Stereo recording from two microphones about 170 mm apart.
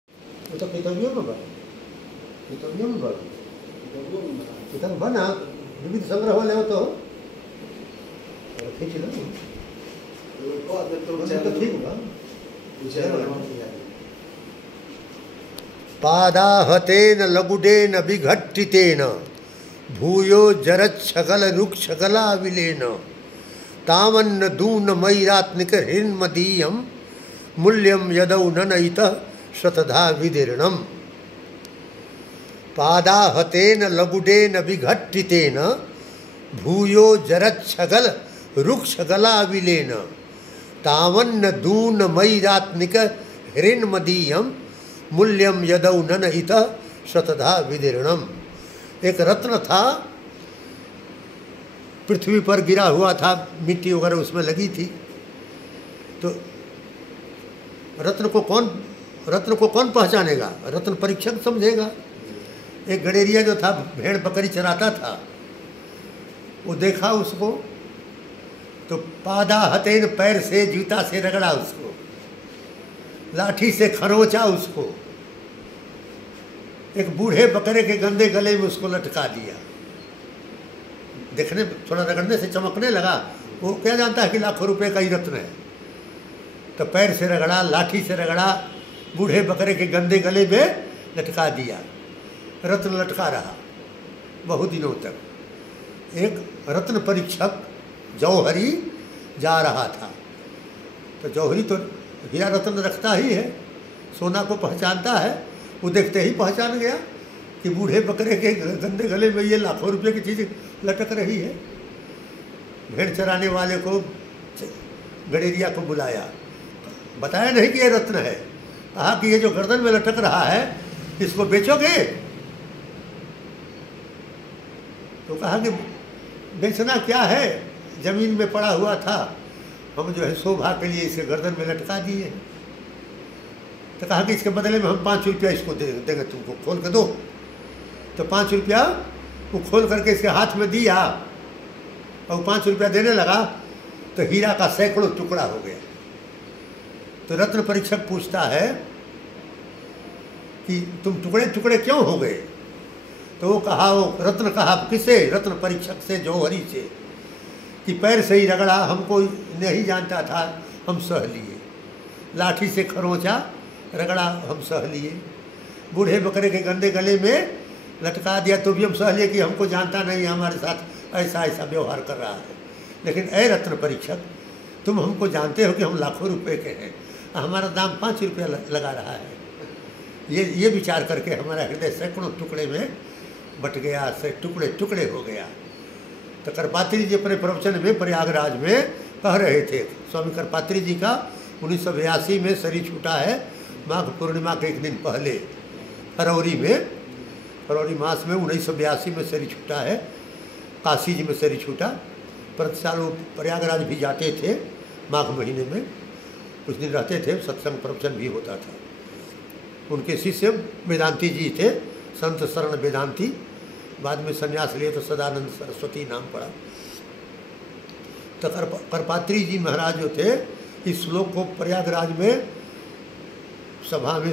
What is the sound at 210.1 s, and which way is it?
A man's voice, 10° right (ahead or behind).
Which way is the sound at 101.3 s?
15° right (ahead or behind).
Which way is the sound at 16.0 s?
20° right (ahead or behind).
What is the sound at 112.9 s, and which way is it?
A man's voice, 15° right (ahead or behind).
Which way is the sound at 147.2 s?
15° right (ahead or behind).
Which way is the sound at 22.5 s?
15° right (ahead or behind).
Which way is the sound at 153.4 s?
15° right (ahead or behind).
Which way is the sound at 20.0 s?
15° right (ahead or behind).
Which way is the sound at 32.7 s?
20° right (ahead or behind).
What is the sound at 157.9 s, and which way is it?
A man's voice, 15° right (ahead or behind).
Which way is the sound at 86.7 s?
10° right (ahead or behind).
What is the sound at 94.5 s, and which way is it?
A man's voice, 15° right (ahead or behind).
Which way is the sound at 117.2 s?
15° right (ahead or behind).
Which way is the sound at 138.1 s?
15° right (ahead or behind).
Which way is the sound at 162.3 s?
10° right (ahead or behind).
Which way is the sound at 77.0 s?
10° right (ahead or behind).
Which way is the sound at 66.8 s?
20° right (ahead or behind).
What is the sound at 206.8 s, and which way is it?
A man's voice, 10° right (ahead or behind).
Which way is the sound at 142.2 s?
15° right (ahead or behind).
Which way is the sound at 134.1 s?
10° right (ahead or behind).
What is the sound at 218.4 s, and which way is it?
A man's voice, 15° right (ahead or behind).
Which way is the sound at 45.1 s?
15° right (ahead or behind).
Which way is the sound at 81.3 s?
10° right (ahead or behind).